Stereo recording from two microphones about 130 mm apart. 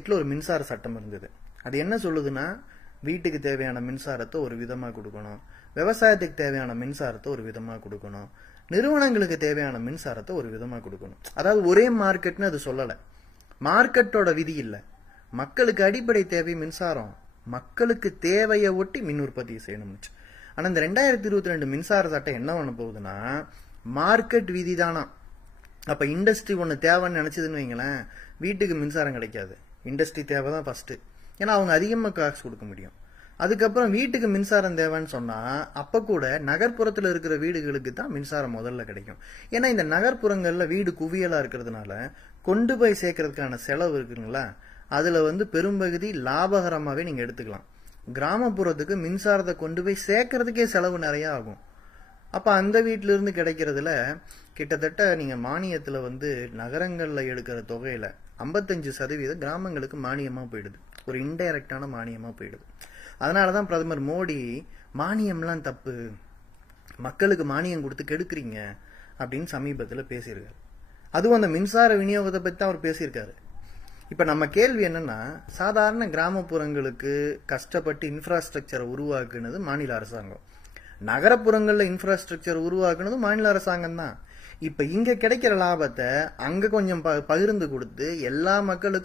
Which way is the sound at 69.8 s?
30° right (ahead or behind).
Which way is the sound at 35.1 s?
20° right (ahead or behind).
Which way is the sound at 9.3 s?
30° right (ahead or behind).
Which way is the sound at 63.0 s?
30° right (ahead or behind).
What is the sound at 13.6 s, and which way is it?
Speech, 25° right (ahead or behind).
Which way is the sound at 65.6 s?
Centre (ahead or behind).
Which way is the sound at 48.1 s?
25° right (ahead or behind).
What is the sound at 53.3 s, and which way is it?
Speech, 25° right (ahead or behind).